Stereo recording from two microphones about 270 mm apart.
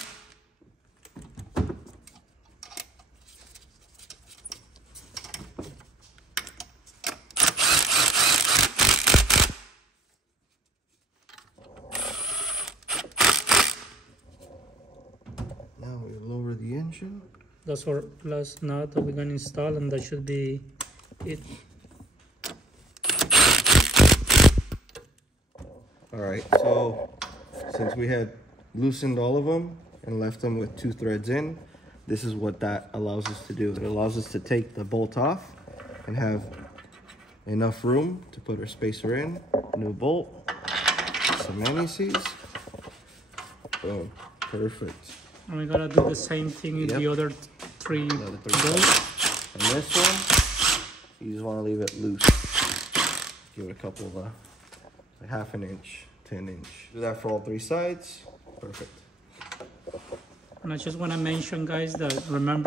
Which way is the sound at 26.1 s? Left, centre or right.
Centre.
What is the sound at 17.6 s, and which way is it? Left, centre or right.
Speech, centre.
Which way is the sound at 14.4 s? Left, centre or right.
Centre.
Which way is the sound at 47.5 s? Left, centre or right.
Centre.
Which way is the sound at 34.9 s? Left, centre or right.
Centre.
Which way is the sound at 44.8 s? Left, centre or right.
Centre.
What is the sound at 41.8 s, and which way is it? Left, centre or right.
Stir, centre.